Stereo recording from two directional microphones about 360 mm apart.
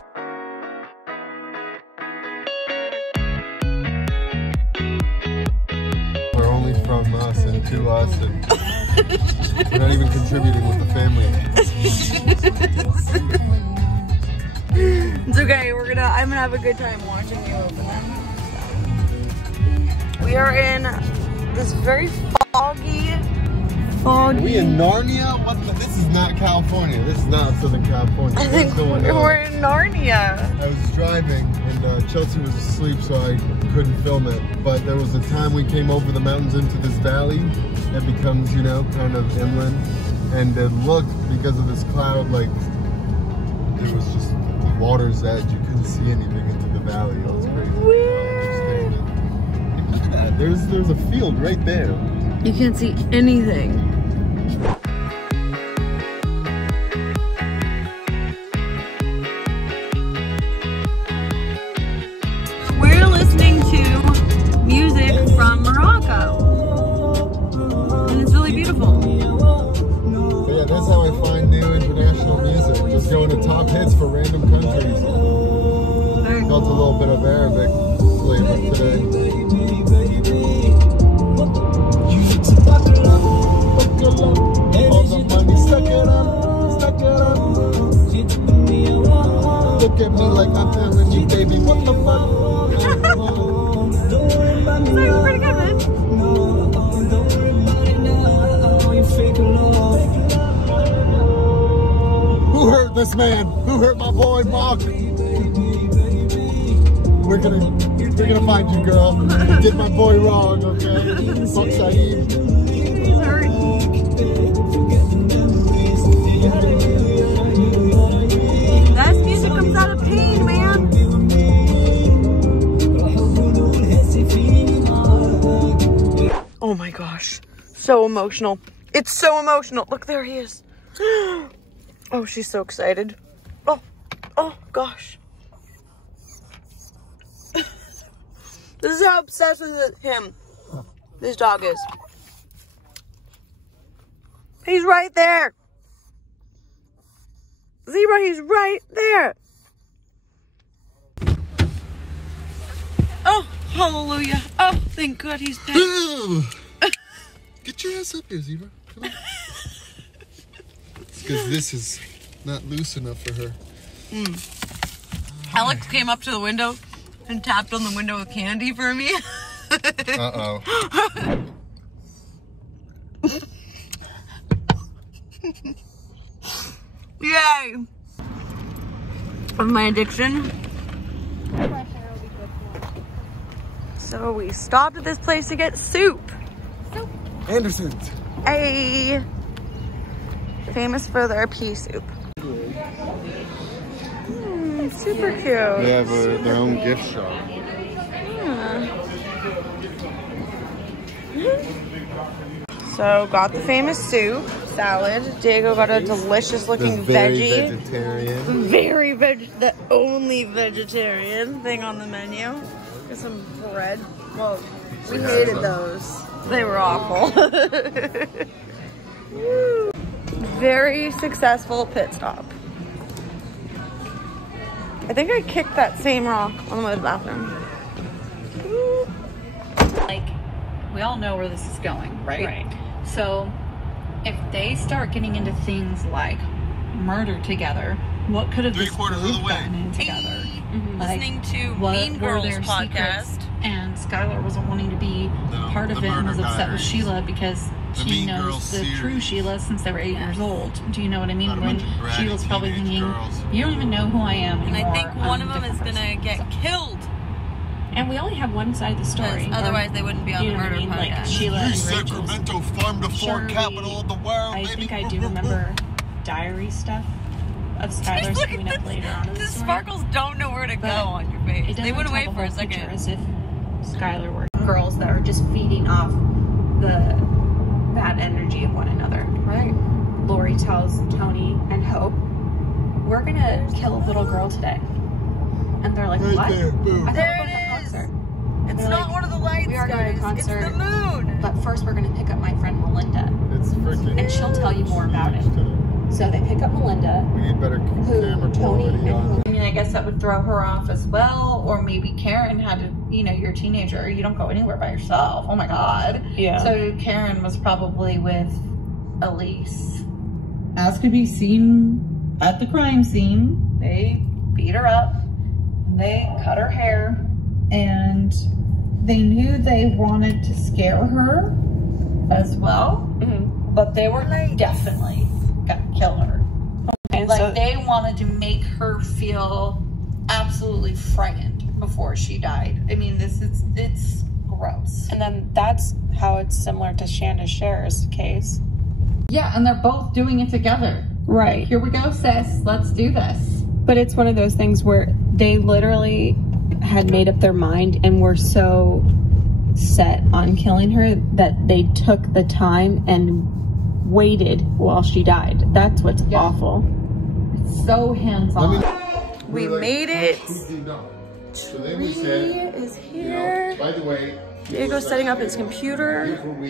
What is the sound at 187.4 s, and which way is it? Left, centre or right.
A woman's voice, centre.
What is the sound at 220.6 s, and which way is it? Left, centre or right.
A woman's voice, centre.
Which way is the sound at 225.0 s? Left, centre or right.
Centre.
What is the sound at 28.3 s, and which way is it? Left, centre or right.
Speech, centre.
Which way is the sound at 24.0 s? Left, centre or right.
Centre.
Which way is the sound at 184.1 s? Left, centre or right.
Centre.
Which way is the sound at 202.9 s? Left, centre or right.
Centre.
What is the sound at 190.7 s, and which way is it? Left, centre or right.
A woman's voice, centre.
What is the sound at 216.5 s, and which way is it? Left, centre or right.
Speech, centre.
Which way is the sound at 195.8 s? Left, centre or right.
Centre.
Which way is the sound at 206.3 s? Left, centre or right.
Centre.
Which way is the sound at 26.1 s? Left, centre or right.
Right.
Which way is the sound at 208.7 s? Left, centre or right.
Centre.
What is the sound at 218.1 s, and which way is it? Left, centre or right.
Speech, centre.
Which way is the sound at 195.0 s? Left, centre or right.
Centre.